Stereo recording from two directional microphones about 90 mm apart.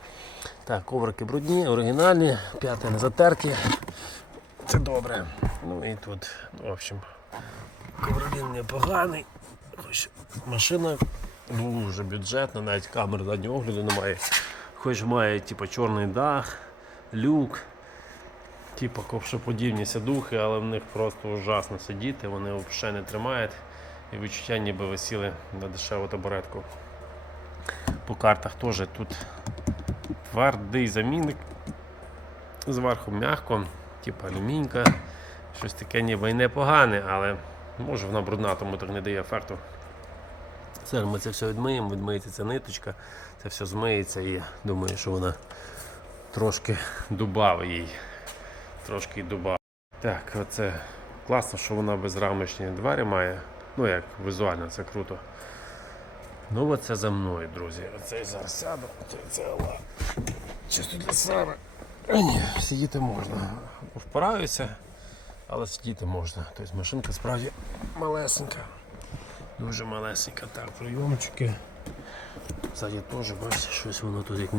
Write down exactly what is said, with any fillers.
Так, коврики брудні, оригінальні, п'яти не затерті. Це добре. Ну і тут, в общем, ковролін непоганий. Хоч машина дуже бюджетна, навіть камер заднього огляду немає. Хоч має типу, чорний дах, люк, типу ковшоподібні сидухи, але в них просто ужасно сидіти, вони взагалі не тримають. І відчуття ніби висіли на дешеву табуретку. По картах теж тут твердий замінник, зверху м'яко, типу алюмінька, щось таке ніби і непогане, але може вона брудна, тому так не дає ефекту. Зараз ми це все відмиємо, відмиється ця ниточка, це все змиється і думаю, що вона трошки добавить їй. Трошки добавить. Так, оце класно, що вона безрамочні двері має. Ну як візуально, це круто. Ну оце за мною, друзі. Оце я зараз сяду, це ла. Чисто для себе. Ні, сидіти можна. Впираюся, але сидіти можна. Тобто машинка справді малесенька. Дуже малесенька. Так, прийомчики. Ззаді теж, бачите, щось воно тут як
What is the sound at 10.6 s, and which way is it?
Speech, 15° left (ahead or behind).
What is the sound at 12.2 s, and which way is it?
Speech, 50° left (ahead or behind).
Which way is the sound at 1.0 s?
45° left (ahead or behind).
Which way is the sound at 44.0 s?
40° left (ahead or behind).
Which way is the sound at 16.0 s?
15° right (ahead or behind).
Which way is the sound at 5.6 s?
35° left (ahead or behind).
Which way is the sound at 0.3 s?
50° left (ahead or behind).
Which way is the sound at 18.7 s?
15° left (ahead or behind).